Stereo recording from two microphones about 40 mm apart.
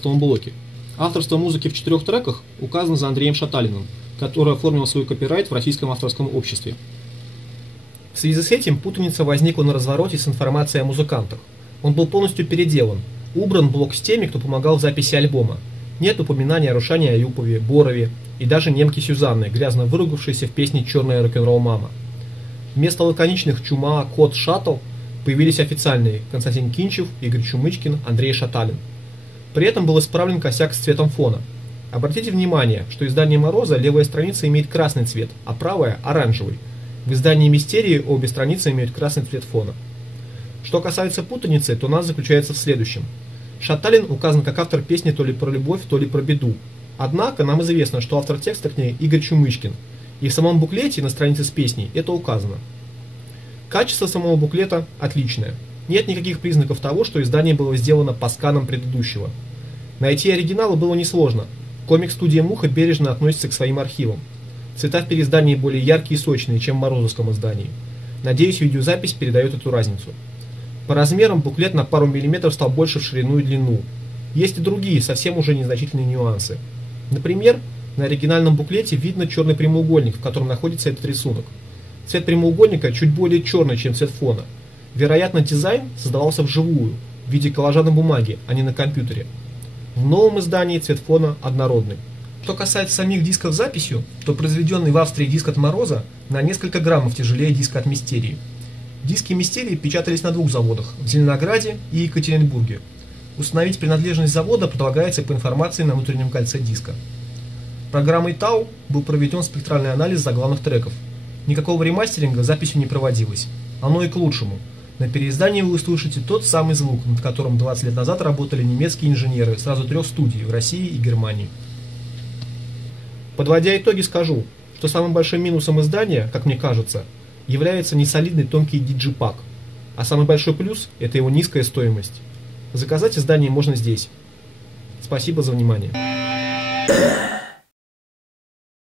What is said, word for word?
В том блоке. Авторство музыки в четырех треках указано за Андреем Шаталиным, который оформил свой копирайт в Российском авторском обществе. В связи с этим путаница возникла на развороте с информацией о музыкантах. Он был полностью переделан. Убран блок с теми, кто помогал в записи альбома. Нет упоминания о Рушане Аюпове, Борове и даже немке Сюзанны, грязно выругавшейся в песне «Черная рок-н-ролл мама». Вместо лаконичных «Чума», «Кот», «Шаттл» появились официальные Константин Кинчев, Игорь Чумычкин, Андрей Шаталин. При этом был исправлен косяк с цветом фона. Обратите внимание, что издание «Мороза» левая страница имеет красный цвет, а правая – оранжевый. В издании «Мистерии» обе страницы имеют красный цвет фона. Что касается путаницы, то она заключается в следующем. Шаталин указан как автор песни то ли про любовь, то ли про беду. Однако нам известно, что автор текста к ней Игорь Чумычкин. И в самом буклете на странице с песней это указано. Качество самого буклета отличное. Нет никаких признаков того, что издание было сделано по сканам предыдущего. Найти оригиналы было несложно. Комик-студия «Муха» бережно относится к своим архивам. Цвета в переиздании более яркие и сочные, чем в морозовском издании. Надеюсь, видеозапись передает эту разницу. По размерам буклет на пару миллиметров стал больше в ширину и длину. Есть и другие, совсем уже незначительные нюансы. Например, на оригинальном буклете видно черный прямоугольник, в котором находится этот рисунок. Цвет прямоугольника чуть более черный, чем цвет фона. Вероятно, дизайн создавался вживую, в виде коллажа на бумаге, а не на компьютере. В новом издании цвет фона однородный. Что касается самих дисков с записью, то произведенный в Австрии диск от Мороза на несколько граммов тяжелее диска от Мистерии. Диски Мистерии печатались на двух заводах – в Зеленограде и Екатеринбурге. Установить принадлежность завода предлагается по информации на внутреннем кольце диска. Программой тау был проведен спектральный анализ заглавных треков. Никакого ремастеринга записью не проводилось. Оно и к лучшему. На переиздании вы услышите тот самый звук, над которым двадцать лет назад работали немецкие инженеры сразу трех студий в России и Германии. Подводя итоги, скажу, что самым большим минусом издания, как мне кажется, является несолидный тонкий диджипак, а самый большой плюс – это его низкая стоимость. Заказать издание можно здесь. Спасибо за внимание.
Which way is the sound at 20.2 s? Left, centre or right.
Right.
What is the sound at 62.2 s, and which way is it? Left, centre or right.
Speech, right.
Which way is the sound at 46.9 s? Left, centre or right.
Right.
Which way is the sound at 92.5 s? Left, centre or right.
Right.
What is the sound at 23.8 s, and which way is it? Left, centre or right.
Speech, right.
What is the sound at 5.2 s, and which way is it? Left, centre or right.
Speech, left.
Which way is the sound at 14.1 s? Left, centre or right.
Right.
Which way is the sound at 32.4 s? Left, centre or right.
Right.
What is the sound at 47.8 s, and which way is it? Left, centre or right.
Speech, right.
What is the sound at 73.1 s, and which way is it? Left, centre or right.
Speech, right.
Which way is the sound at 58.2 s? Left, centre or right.
Right.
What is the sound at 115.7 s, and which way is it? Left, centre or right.
Speech, right.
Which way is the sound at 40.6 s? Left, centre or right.
Right.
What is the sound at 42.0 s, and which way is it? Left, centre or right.
Speech, right.